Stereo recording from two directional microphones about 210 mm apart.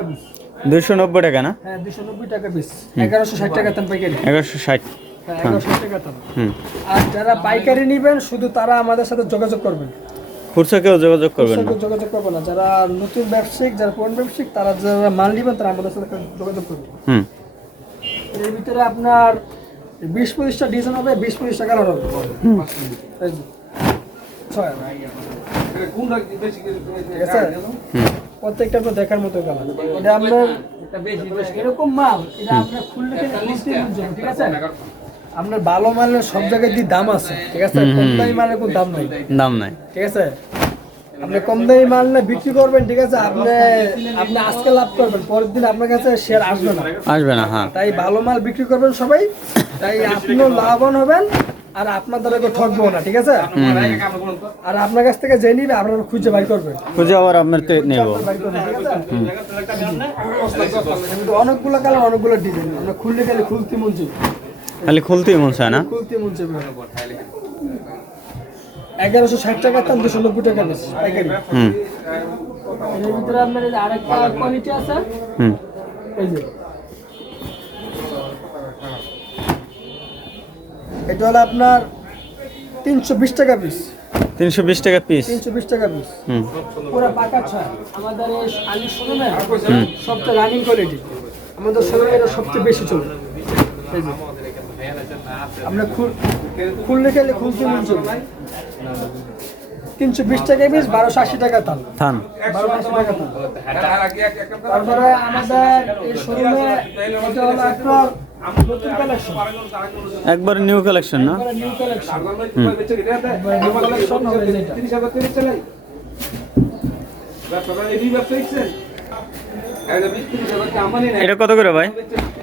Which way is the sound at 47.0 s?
Centre (ahead or behind).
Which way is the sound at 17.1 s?
5° right (ahead or behind).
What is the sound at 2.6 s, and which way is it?
Speech, centre (ahead or behind).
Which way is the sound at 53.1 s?
10° left (ahead or behind).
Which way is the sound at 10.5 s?
Centre (ahead or behind).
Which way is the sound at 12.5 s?
25° left (ahead or behind).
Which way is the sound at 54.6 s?
10° left (ahead or behind).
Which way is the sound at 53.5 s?
Centre (ahead or behind).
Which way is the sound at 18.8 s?
5° left (ahead or behind).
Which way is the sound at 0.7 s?
10° right (ahead or behind).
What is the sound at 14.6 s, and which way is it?
Speech, centre (ahead or behind).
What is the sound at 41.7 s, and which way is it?
A man's voice, 5° left (ahead or behind).